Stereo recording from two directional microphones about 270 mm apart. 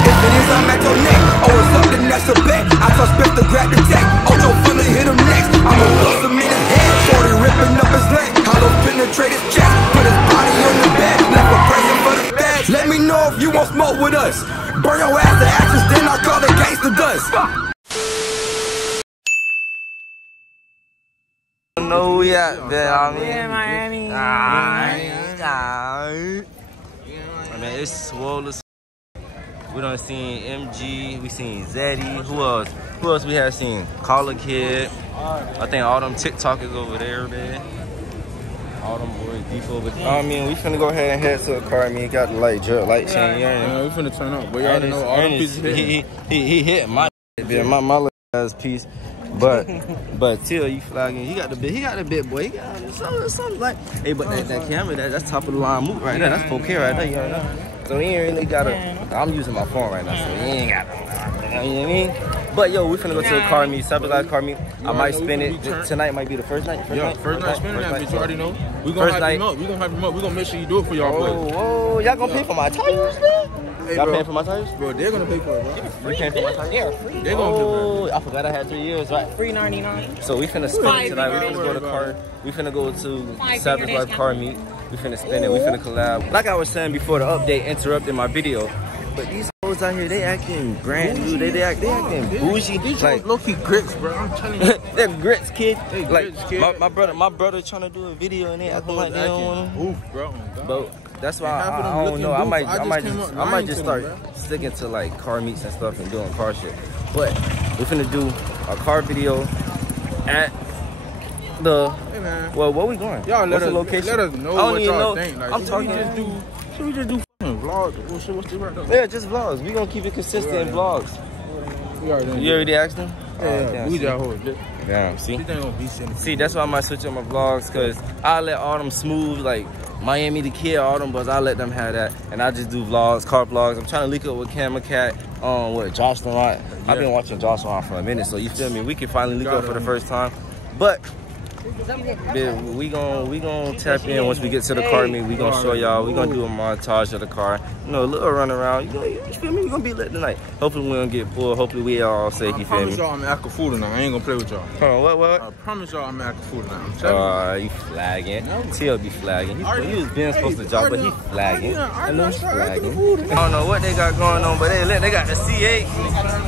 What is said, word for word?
If it is, I'm at your neck. Oh, it's something that's a bet. I trust Biff to grab the tech. Ocho finna hit him next. I'ma bust him in his head. forty ripping up his leg. Hollow penetrate his chest. Put his body on the bed. Left a present for the feds. Let me know if you want smoke with us. Burn your ass to ashes, then I call the gangsta dust. No, we at, man. We in Miami. I mean, it's swole as we done seen M G, we seen Zeddy. Who else? Who else we have seen? Caller Kid. I think all them TikTokers over there, man. All them boys deep over there. I mean, we finna go ahead and head to a car. I mean, got the light, jerk, light chain. Yeah, yeah, we finna turn up. But you already know all them pieces hit. He, he, he hit my, yeah, my, my little ass piece. But, but till you flagging, he got the big, he got the big boy. He got something, something like. Hey, but that, that camera, that, that's top of the line move right there. That's four K right there. You know. So he ain't really got a. I'm using my phone right now, so he ain't got. You know what I mean? But yo, we finna go to the car meet, stabilized car meet. I might spin it tonight. Might be the first night. First yeah, night, first, first night spinning that bitch. You already know. We gonna hype him up. We gonna hype him up. We gonna make sure you do it for y'all. Whoa, whoa, y'all gonna pay for my tires, man? Hey, y'all paying for my tires? Bro, they're gonna pay for it, bro. You paying for my tires? They're free. They're gonna pay for it. I forgot I had three years, right? Free ninety-nine. So we finna spin it tonight. We finna go to car. We finna go to stabilized car meet. We finna spin it. We finna collab. Like I was saying before, the update interrupted my video. But these hoes out here, they acting brand new. They they, act, they acting bougie. These like low-key grits, bro. I'm telling you. They're grits, kid. They like grits, kid. My, my brother, my brother trying to do a video and they acting like they don't want to. Oof, bro. But that's why I, I don't know. I might, I, I might just, I might just start them, sticking to like car meets and stuff and doing car shit. But we're finna do a car video at the. Hey man. Well, where we going? Y'all let us location. Let us know what y'all think. Like, I'm talking. Just do. Should we just do? Vlogs? What's, what's the right yeah, just vlogs. We gonna keep it consistent in vlogs. We already you already asked them? Yeah, oh, yeah we just hold it. Damn, see? See, that's why I might switch up my vlogs, because I let all them smooth, like Miami the Kid, all them buzz, I let them have that. And I just do vlogs, car vlogs. I'm trying to link up with Camera Cat, um, with Josh Laurent. Yeah. I've been watching Josh Laurent for a minute, so you feel me? We can finally link up for the first time. But man, we gon' we gon' tap in once we get to the car meet. We gonna show y'all. We gonna do a montage of the car. You know, a little run around. You know, you feel me? We gonna be lit tonight. Hopefully we don't get pulled. Hopefully we all safe. You feel me? I promise y'all I'm acting fool tonight. I ain't gonna play with y'all. Hold on, what what? I promise y'all I'm acting fool tonight. I'm telling you. Uh, you flagging? T L be flagging. He, he was being supposed to drop, but he flagging. I know he's flagging. I don't know what they got going on, but they lit. They got the C eight.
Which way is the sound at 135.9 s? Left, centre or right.
Left.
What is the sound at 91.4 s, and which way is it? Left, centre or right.
Speech, centre.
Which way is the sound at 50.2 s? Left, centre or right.
Centre.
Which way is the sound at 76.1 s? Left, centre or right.
Centre.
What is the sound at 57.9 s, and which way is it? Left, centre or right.
A man's voice, centre.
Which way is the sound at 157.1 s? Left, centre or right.
Centre.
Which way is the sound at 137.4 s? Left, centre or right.
Centre.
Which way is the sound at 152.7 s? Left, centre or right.
Centre.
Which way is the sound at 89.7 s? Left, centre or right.
Centre.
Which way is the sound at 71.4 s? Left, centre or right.
Centre.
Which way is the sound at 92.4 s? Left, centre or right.
Left.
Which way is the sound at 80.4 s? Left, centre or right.
Centre.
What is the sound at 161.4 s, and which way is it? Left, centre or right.
Speech, centre.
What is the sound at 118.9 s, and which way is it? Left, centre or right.
Speech, centre.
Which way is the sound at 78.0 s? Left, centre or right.
Left.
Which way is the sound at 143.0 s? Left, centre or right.
Centre.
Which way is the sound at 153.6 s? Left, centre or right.
Left.